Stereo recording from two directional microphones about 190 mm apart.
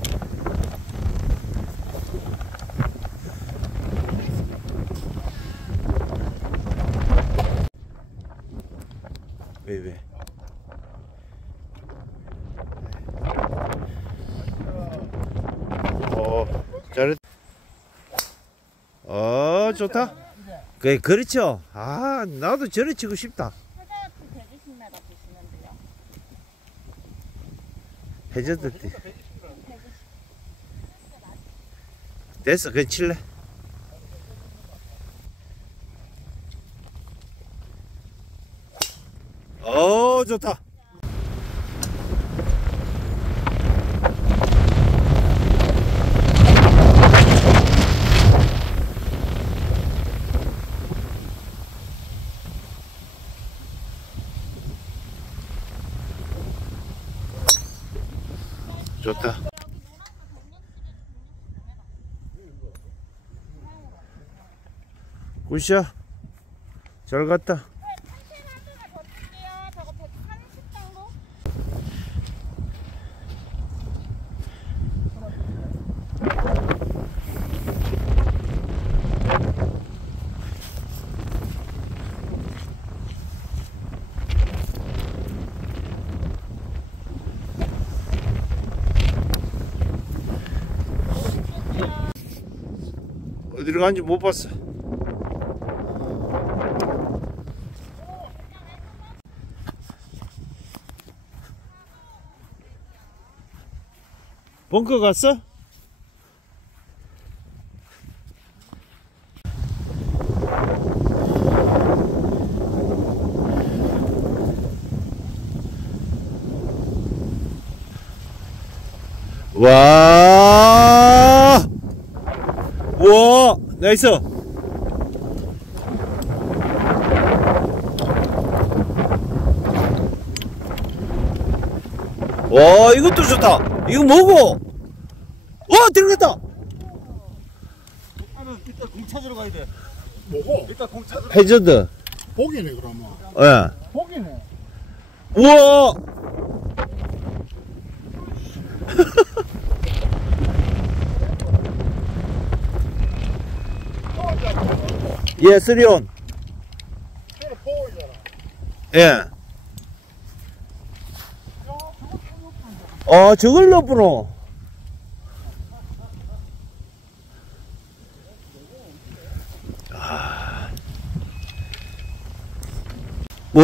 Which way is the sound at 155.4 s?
10° right (ahead or behind).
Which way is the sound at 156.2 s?
50° right (ahead or behind).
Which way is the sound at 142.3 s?
50° left (ahead or behind).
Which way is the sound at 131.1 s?
Centre (ahead or behind).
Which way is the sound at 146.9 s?
Centre (ahead or behind).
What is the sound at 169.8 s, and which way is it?
Gasp, 15° left (ahead or behind).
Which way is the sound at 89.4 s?
Centre (ahead or behind).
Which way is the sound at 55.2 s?
Centre (ahead or behind).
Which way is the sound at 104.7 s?
35° left (ahead or behind).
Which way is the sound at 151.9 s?
Centre (ahead or behind).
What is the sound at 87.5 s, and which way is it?
Wind noise, centre (ahead or behind).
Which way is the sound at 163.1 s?
15° right (ahead or behind).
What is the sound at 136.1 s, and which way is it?
Speech, 15° right (ahead or behind).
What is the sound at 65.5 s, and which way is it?
Speech, 15° left (ahead or behind).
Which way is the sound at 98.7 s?
Centre (ahead or behind).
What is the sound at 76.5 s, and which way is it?
Wind noise, centre (ahead or behind).